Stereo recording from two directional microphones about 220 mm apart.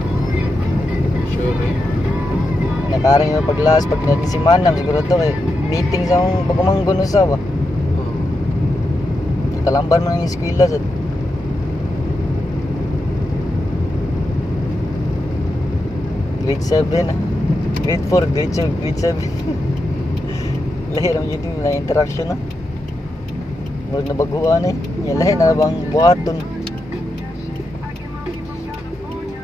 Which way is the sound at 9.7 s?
15° left (ahead or behind).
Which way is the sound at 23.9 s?
15° left (ahead or behind).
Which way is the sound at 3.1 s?
15° left (ahead or behind).